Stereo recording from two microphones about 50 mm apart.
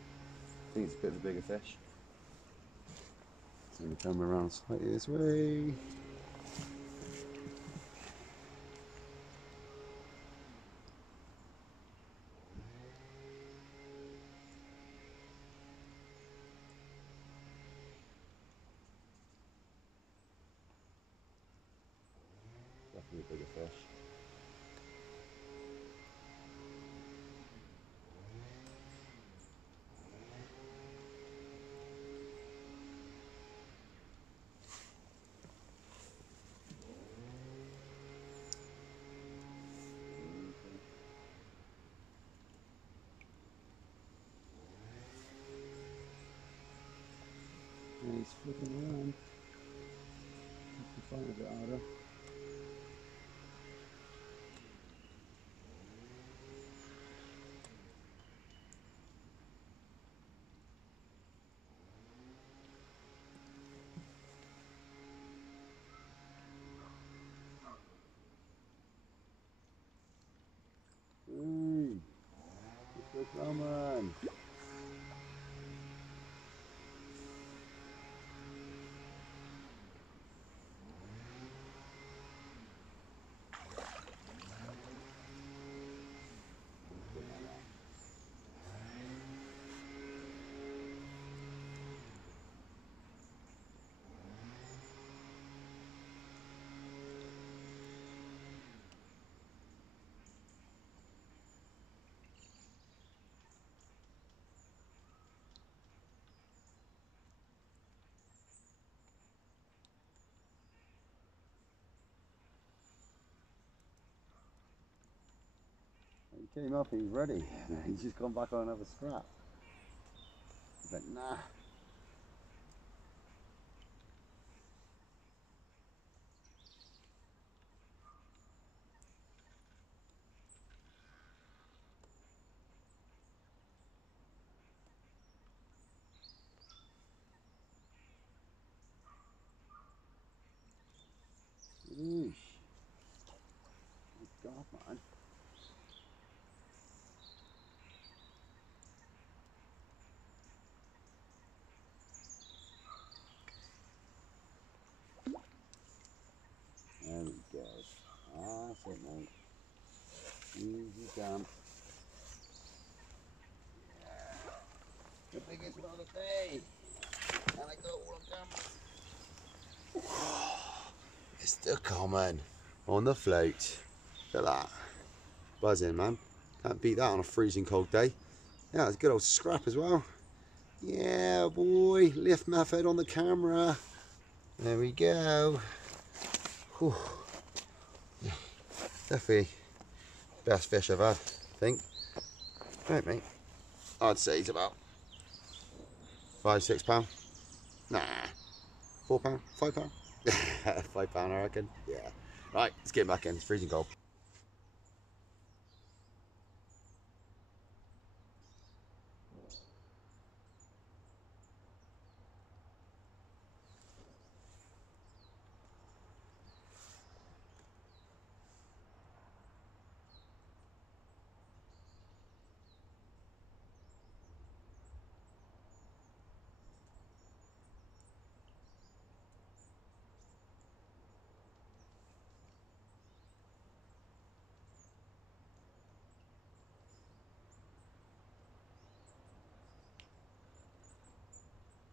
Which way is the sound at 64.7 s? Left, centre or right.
Centre.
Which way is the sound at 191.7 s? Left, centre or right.
Right.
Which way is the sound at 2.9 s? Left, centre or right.
Right.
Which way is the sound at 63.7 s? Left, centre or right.
Centre.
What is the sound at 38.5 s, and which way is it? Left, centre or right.
Music, centre.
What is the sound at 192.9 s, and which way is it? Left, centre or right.
Speech, centre.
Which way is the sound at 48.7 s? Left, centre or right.
Centre.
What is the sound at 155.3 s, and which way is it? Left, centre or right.
Drip, centre.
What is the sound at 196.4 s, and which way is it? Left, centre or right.
Speech, centre.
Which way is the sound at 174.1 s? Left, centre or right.
Centre.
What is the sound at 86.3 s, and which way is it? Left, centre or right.
Vehicle, centre.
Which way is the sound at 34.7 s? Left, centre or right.
Right.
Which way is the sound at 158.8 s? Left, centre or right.
Centre.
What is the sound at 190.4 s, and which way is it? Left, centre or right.
Speech, right.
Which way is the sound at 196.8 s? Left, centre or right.
Centre.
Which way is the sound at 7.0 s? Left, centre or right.
Right.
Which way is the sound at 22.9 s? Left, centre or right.
Centre.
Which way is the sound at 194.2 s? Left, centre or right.
Centre.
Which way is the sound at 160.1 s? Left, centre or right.
Right.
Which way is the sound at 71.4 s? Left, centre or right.
Right.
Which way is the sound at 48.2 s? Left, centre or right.
Centre.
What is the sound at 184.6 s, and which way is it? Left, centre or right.
Walk, right.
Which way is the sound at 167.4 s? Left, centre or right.
Right.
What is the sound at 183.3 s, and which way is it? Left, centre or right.
Speech, centre.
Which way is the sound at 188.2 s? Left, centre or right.
Centre.